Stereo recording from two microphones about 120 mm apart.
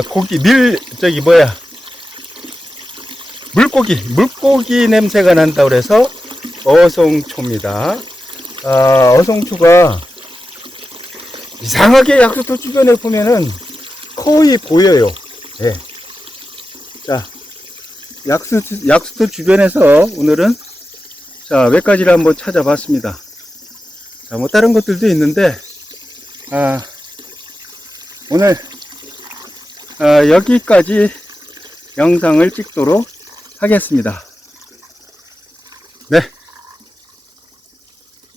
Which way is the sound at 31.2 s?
35° right (ahead or behind).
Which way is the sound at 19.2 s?
5° right (ahead or behind).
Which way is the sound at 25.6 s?
35° right (ahead or behind).